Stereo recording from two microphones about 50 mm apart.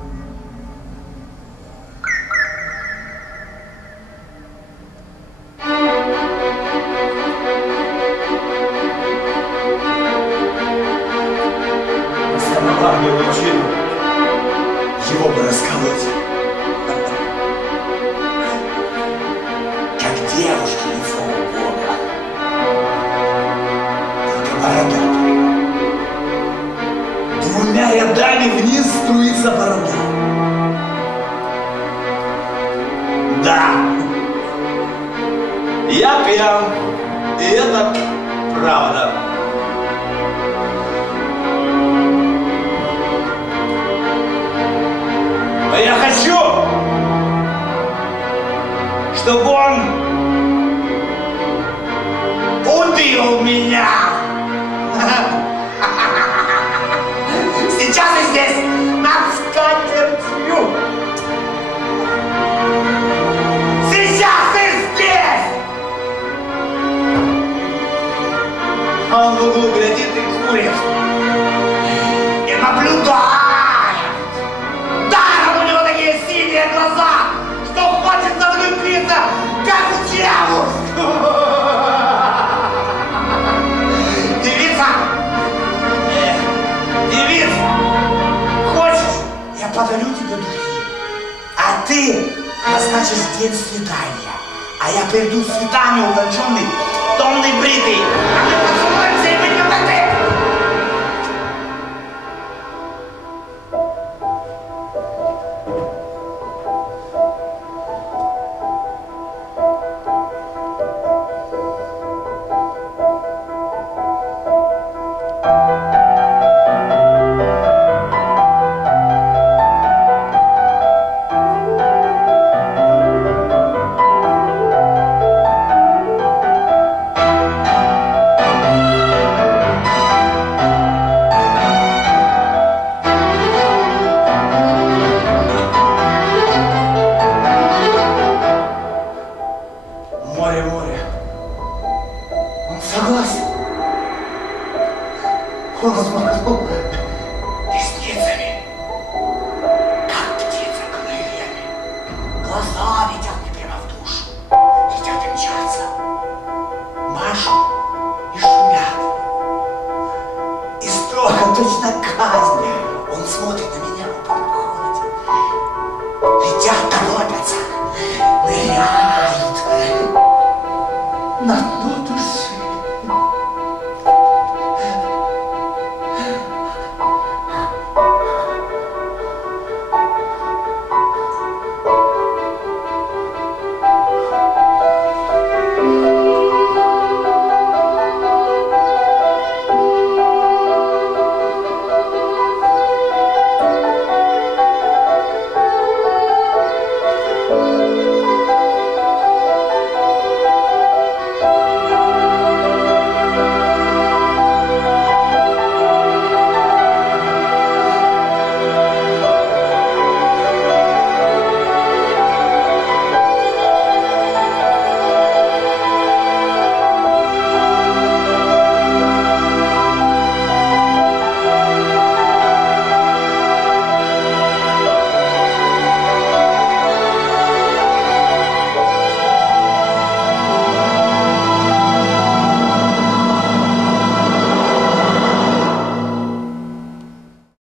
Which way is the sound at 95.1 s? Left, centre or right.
Centre.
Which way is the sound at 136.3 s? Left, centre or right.
Right.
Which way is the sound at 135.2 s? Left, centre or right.
Centre.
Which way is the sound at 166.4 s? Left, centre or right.
Centre.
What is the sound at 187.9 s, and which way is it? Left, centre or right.
Music, centre.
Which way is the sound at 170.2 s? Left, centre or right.
Centre.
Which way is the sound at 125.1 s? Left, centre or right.
Centre.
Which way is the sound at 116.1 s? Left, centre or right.
Centre.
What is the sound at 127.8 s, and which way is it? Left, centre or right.
Music, centre.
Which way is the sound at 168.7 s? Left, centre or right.
Right.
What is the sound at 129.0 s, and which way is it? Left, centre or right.
Music, centre.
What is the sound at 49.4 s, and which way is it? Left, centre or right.
Speech, left.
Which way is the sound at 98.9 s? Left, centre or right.
Centre.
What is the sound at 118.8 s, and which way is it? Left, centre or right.
Music, centre.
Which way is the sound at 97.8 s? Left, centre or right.
Centre.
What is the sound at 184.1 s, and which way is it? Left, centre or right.
Music, centre.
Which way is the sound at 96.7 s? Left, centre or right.
Centre.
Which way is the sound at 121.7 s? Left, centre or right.
Centre.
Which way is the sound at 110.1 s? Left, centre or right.
Centre.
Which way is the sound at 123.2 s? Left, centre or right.
Centre.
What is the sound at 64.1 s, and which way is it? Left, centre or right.
Music, left.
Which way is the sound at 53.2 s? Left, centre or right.
Left.